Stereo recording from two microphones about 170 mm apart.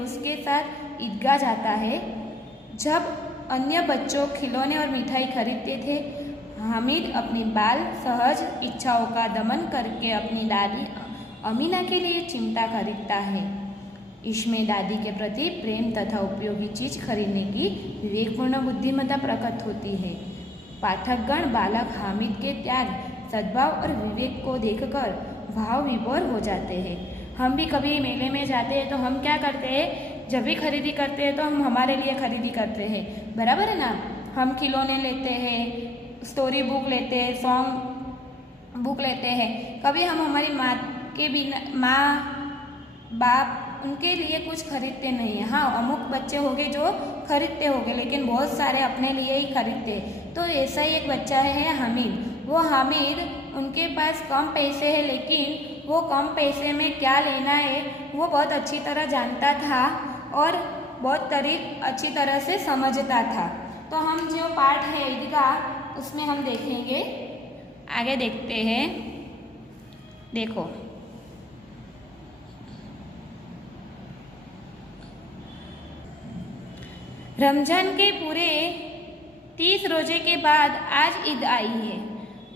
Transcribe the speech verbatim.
उसके साथ ईदगाह जाता है। जब अन्य बच्चों खिलौने और मिठाई खरीदते थे, हामिद अपनी बाल सहज इच्छाओं का दमन करके अपनी दादी अमीना के लिए चिमटा खरीदता है। इसमें दादी के प्रति प्रेम तथा उपयोगी चीज़ खरीदने की विवेकपूर्ण बुद्धिमत्ता प्रकट होती है। पाठकगण बालक हामिद के त्याग, सद्भाव और विवेक को देखकर भाव विभोर हो जाते हैं। हम भी कभी मेले में जाते हैं तो हम क्या करते हैं, जब भी खरीदी करते हैं तो हम हमारे लिए खरीदी करते हैं, बराबर है ना। हम खिलौने लेते हैं, स्टोरी बुक लेते हैं, सॉन्ग बुक लेते हैं। कभी हम हमारी माँ के बिना, माँ बाप उनके लिए कुछ खरीदते नहीं हैं। हाँ, अमुक बच्चे होंगे जो खरीदते होंगे, लेकिन बहुत सारे अपने लिए ही खरीदते। तो ऐसा ही एक बच्चा है हामिद। वो हामिद, उनके पास कम पैसे हैं, लेकिन वो कम पैसे में क्या लेना है वो बहुत अच्छी तरह जानता था और बहुत तरीक अच्छी तरह से समझता था। तो हम जो पाठ है ईदगाह, उसमें हम देखेंगे, आगे देखते हैं। देखो, रमजान के पूरे तीस रोजे के बाद आज ईद आई है।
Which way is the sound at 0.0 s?
15° left (ahead or behind).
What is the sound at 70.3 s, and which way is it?
A woman's voice, 5° left (ahead or behind).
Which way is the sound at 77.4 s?
10° left (ahead or behind).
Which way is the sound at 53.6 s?
20° left (ahead or behind).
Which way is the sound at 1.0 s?
15° left (ahead or behind).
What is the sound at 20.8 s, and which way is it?
A woman's voice, 15° left (ahead or behind).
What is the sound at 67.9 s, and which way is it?
A woman's voice, centre (ahead or behind).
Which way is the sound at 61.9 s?
20° left (ahead or behind).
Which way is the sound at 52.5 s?
20° left (ahead or behind).